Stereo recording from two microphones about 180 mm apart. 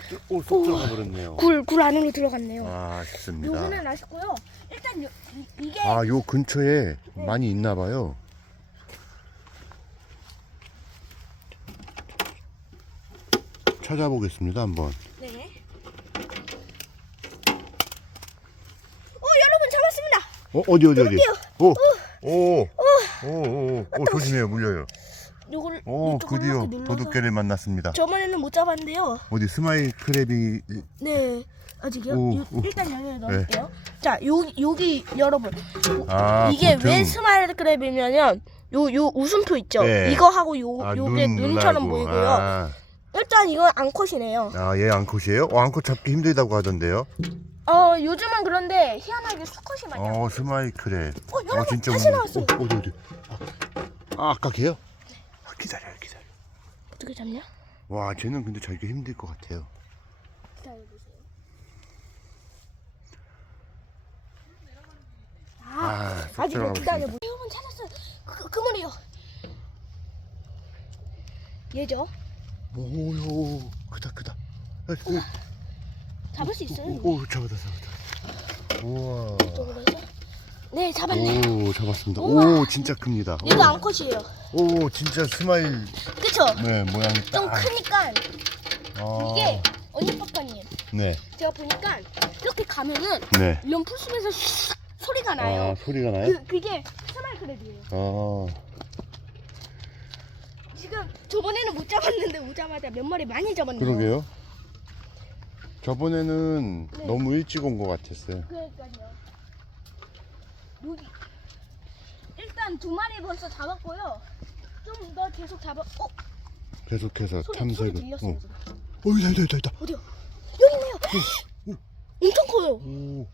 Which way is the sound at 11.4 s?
45° left (ahead or behind).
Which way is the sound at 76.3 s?
40° left (ahead or behind).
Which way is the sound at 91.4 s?
55° left (ahead or behind).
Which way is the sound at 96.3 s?
5° left (ahead or behind).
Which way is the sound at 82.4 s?
20° left (ahead or behind).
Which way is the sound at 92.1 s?
40° left (ahead or behind).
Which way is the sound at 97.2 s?
15° left (ahead or behind).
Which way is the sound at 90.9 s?
35° left (ahead or behind).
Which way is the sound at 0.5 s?
30° left (ahead or behind).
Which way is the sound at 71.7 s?
50° left (ahead or behind).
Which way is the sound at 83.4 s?
30° left (ahead or behind).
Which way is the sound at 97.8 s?
15° right (ahead or behind).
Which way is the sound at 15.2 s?
35° left (ahead or behind).